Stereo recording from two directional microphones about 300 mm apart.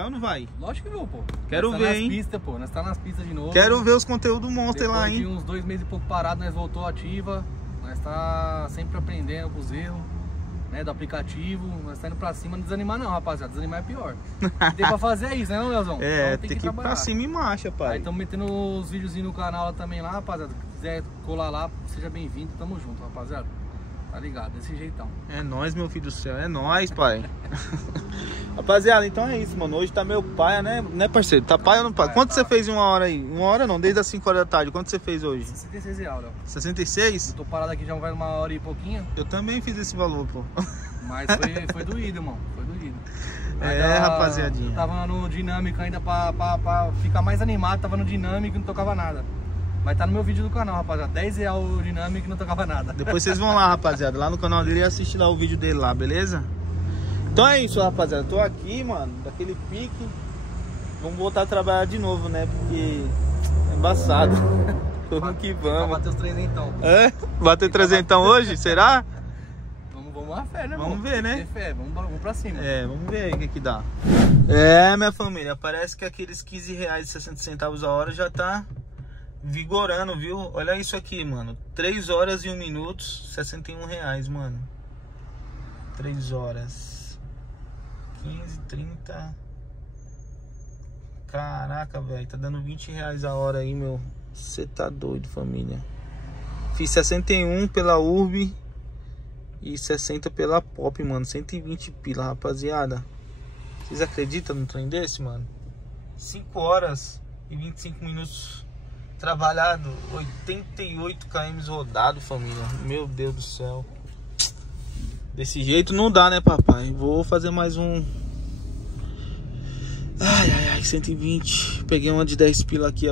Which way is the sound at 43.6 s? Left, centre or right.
Centre.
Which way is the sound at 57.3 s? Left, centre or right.
Right.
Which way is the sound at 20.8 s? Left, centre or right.
Centre.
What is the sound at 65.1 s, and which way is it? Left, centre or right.
Speech, centre.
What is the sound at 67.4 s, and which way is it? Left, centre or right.
Speech, centre.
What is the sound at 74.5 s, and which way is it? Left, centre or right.
Speech, centre.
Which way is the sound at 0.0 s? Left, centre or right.
Centre.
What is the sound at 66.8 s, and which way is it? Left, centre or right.
Speech, right.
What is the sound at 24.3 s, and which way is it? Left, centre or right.
Speech, centre.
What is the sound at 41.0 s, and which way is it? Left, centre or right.
Speech, centre.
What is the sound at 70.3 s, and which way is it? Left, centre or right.
Speech, centre.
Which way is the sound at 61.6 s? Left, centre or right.
Centre.